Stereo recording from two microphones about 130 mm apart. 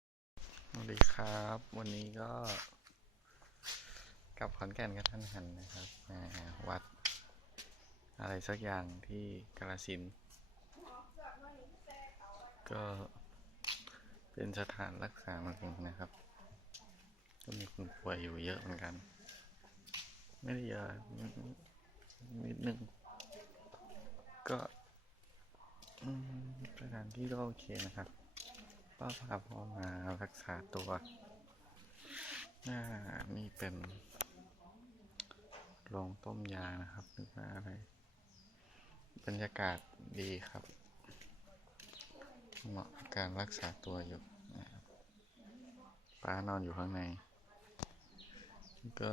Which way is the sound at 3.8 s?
5° left (ahead or behind).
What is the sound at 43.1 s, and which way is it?
Speech, 15° left (ahead or behind).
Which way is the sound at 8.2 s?
Centre (ahead or behind).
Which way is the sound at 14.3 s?
Centre (ahead or behind).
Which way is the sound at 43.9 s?
25° left (ahead or behind).